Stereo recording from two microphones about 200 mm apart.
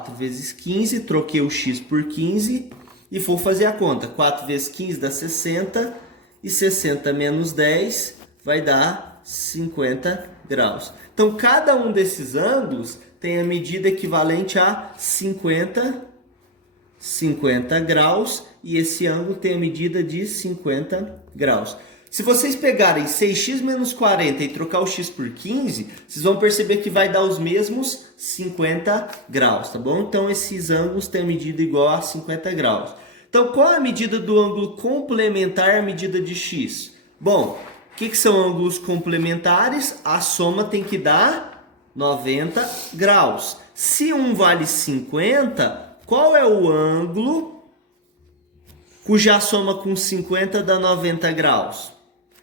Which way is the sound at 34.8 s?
70° right (ahead or behind).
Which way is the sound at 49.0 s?
65° right (ahead or behind).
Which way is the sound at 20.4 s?
55° right (ahead or behind).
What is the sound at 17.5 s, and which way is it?
Speech, 60° right (ahead or behind).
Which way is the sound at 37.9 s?
65° right (ahead or behind).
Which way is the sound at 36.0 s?
65° right (ahead or behind).